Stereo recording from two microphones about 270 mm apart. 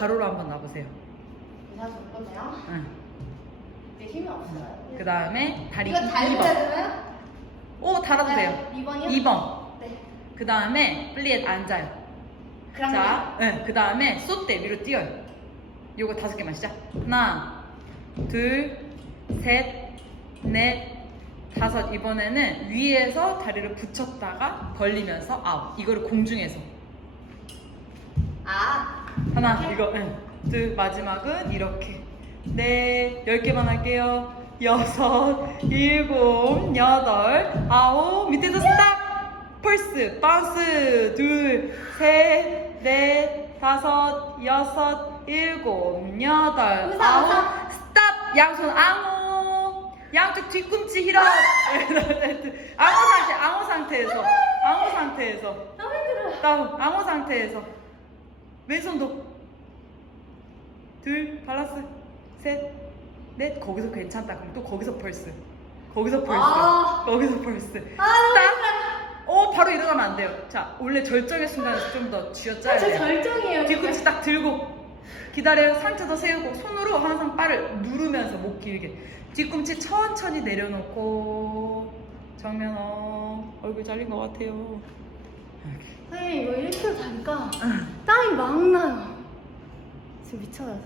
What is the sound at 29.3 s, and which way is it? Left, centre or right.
A woman's voice, centre.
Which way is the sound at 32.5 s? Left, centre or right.
Right.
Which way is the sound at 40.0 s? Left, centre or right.
Centre.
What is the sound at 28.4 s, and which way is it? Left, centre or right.
Speech, centre.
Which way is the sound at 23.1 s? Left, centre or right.
Centre.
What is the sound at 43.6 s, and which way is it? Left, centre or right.
A woman's voice, centre.